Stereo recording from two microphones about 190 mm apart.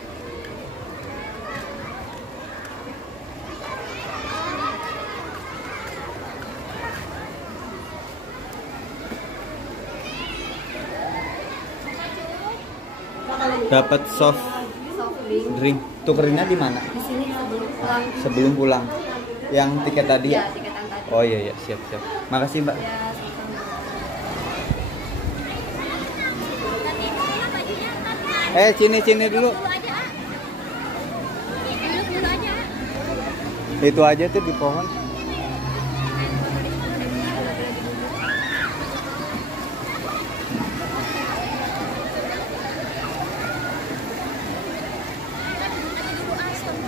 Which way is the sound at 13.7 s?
35° left (ahead or behind).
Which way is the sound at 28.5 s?
20° left (ahead or behind).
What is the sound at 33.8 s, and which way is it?
Speech, 10° right (ahead or behind).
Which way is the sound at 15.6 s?
30° left (ahead or behind).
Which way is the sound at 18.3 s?
15° left (ahead or behind).